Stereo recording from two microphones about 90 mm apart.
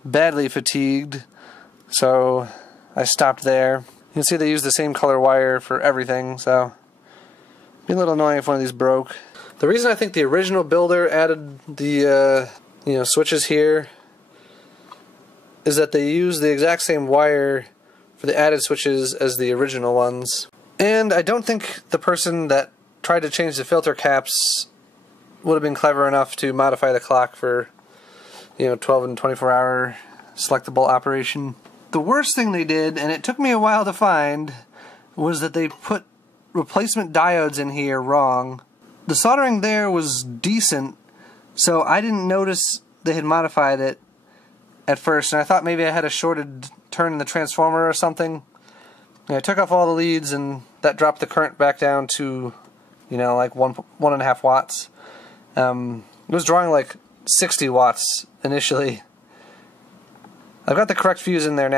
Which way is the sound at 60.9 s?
10° left (ahead or behind).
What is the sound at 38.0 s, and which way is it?
Speech, 30° left (ahead or behind).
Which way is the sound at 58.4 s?
10° left (ahead or behind).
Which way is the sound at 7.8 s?
15° left (ahead or behind).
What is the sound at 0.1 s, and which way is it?
Speech, 10° left (ahead or behind).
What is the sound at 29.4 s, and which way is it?
Speech, 20° left (ahead or behind).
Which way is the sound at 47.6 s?
25° left (ahead or behind).